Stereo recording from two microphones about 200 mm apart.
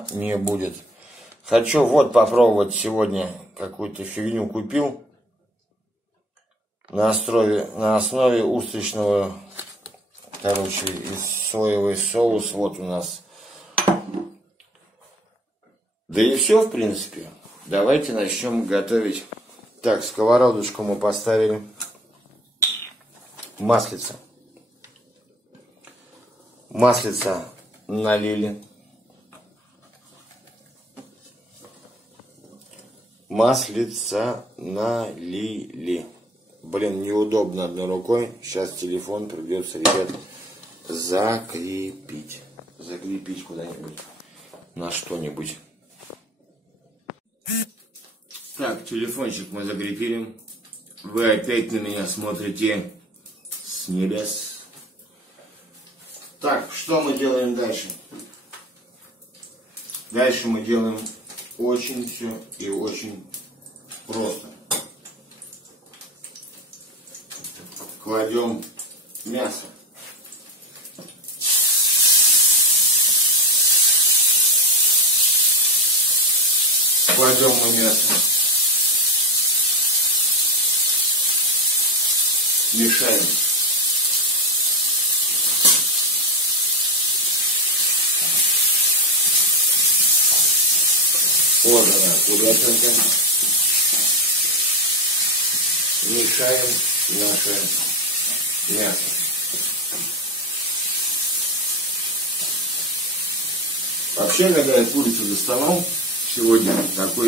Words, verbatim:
не будет. Хочу вот попробовать сегодня какую-то фигню купил. На основе, на основе устричного, короче, соевый соус. Вот у нас. Да и все, в принципе. Давайте начнем готовить. Так, сковородочку мы поставили. Маслица. Маслица налили. Маслица налили. Блин, неудобно одной рукой. Сейчас телефон придется, ребят, закрепить. Закрепить куда-нибудь. На что-нибудь. Так, телефончик мы закрепили. Вы опять на меня смотрите с небес. Так, что мы делаем дальше? Дальше мы делаем очень все и очень просто. Кладем мясо. Кладем мы мясо. Мешаем. Вот она, куда-то. Мешаем наше мясо. Вообще, когда я курицу доставал сегодня, такой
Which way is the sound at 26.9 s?
Centre (ahead or behind).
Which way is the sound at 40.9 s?
15° right (ahead or behind).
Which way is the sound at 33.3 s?
Centre (ahead or behind).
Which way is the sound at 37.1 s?
15° right (ahead or behind).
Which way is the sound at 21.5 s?
Centre (ahead or behind).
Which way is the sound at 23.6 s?
Centre (ahead or behind).